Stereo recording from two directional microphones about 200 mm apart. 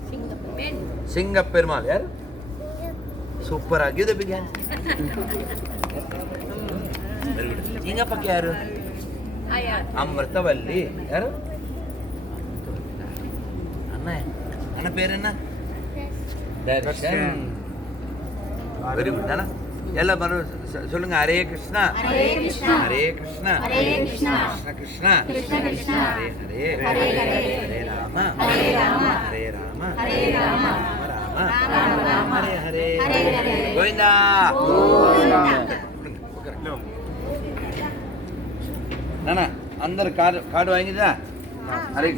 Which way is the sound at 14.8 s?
60° right (ahead or behind).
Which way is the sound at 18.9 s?
5° right (ahead or behind).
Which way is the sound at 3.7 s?
Centre (ahead or behind).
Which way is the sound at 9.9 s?
5° left (ahead or behind).